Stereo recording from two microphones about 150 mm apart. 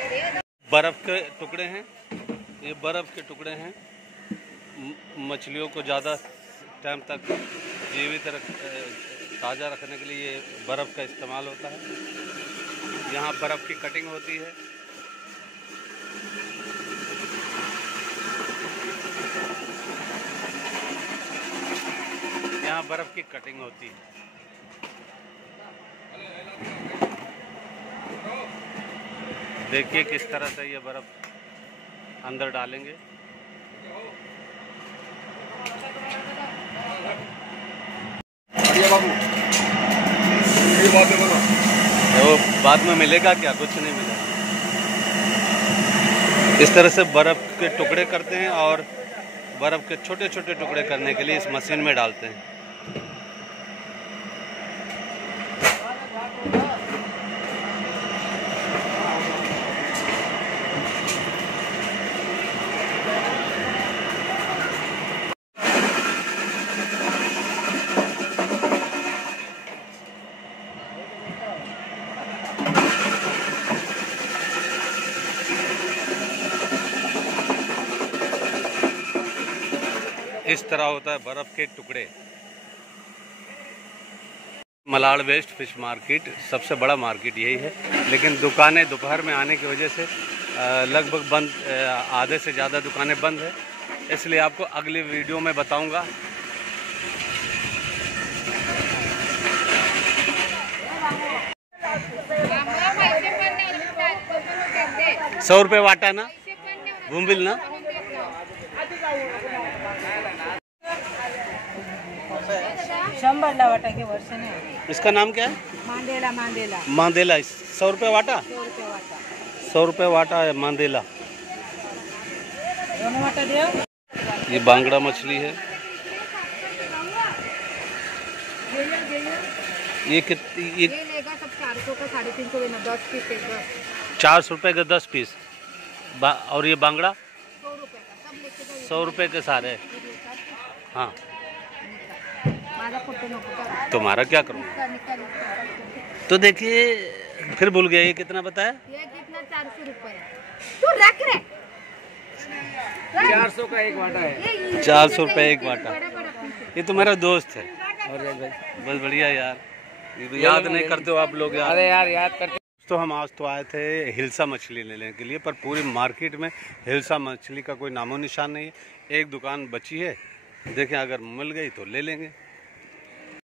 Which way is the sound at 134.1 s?
5° right (ahead or behind).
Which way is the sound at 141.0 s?
5° right (ahead or behind).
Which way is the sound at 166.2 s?
10° left (ahead or behind).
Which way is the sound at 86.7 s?
Centre (ahead or behind).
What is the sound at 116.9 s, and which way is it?
Speech, centre (ahead or behind).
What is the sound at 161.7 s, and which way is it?
Speech, 40° left (ahead or behind).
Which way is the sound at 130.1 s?
5° left (ahead or behind).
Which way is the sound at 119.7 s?
15° left (ahead or behind).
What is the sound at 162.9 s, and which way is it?
Speech, 5° left (ahead or behind).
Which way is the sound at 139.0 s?
10° right (ahead or behind).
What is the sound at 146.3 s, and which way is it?
A man's voice, 5° right (ahead or behind).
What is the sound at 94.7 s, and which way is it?
Speech, 5° left (ahead or behind).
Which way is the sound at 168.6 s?
Centre (ahead or behind).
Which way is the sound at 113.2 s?
5° right (ahead or behind).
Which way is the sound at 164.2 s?
Centre (ahead or behind).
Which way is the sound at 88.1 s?
15° left (ahead or behind).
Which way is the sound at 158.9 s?
Centre (ahead or behind).